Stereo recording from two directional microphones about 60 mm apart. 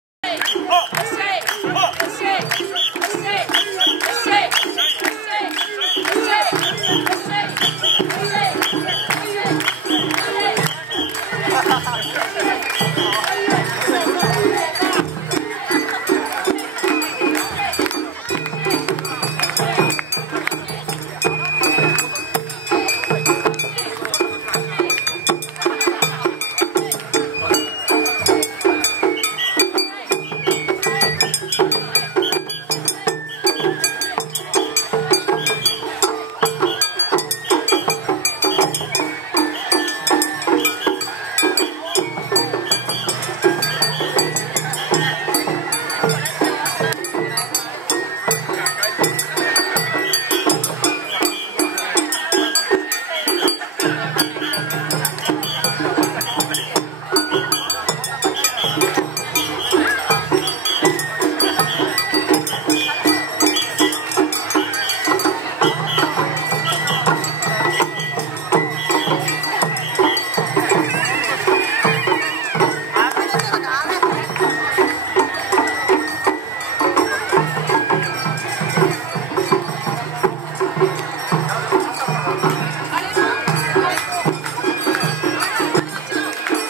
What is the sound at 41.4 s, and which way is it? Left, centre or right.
Cowbell, left.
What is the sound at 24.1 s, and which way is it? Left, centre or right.
Music, left.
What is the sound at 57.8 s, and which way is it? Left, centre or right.
Music, left.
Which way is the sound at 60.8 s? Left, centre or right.
Left.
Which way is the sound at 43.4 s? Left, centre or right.
Left.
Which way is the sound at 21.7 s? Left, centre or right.
Left.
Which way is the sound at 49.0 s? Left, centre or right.
Left.